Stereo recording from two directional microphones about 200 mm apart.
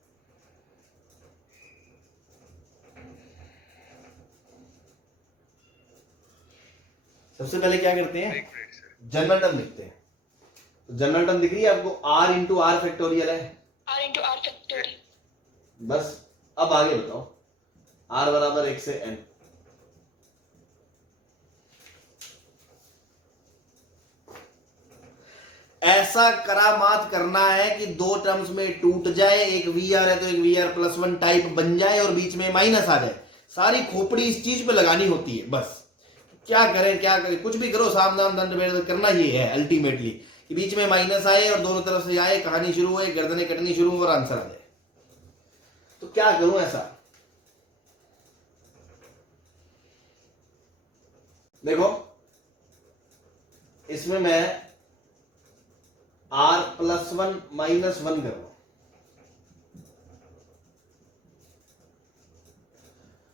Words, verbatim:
सबसे पहले क्या करते हैं, जनरल टर्म लिखते हैं। तो जनरल टर्म दिख रही है आपको, r इंटू आर फैक्टोरियल है, r इंटू आर फैक्टोरियल। बस अब आगे बताओ, r बराबर एक से n, ऐसा करामात करना है कि दो टर्म्स में टूट जाए, एक वी आर है तो एक we are plus one type बन जाए और बीच में माइनस आ जाए। सारी खोपड़ी इस चीज पे लगानी होती है। बस क्या करें क्या करें, कुछ भी करो, साम दाम दंड भेद करना ये है अल्टीमेटली, कि बीच में माइनस आए और दोनों तरफ से आए, कहानी शुरू हो, गर्दनें कटनी शुरू हो और आंसर आ जाए। तो क्या करूं ऐसा, देखो इसमें मैं are plus one minus one कर रहा हूं,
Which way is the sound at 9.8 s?
20° left (ahead or behind).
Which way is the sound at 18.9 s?
20° left (ahead or behind).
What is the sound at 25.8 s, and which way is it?
Speech, 20° left (ahead or behind).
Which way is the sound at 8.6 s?
60° left (ahead or behind).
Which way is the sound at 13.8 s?
55° left (ahead or behind).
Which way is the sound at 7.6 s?
35° left (ahead or behind).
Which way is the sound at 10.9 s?
20° left (ahead or behind).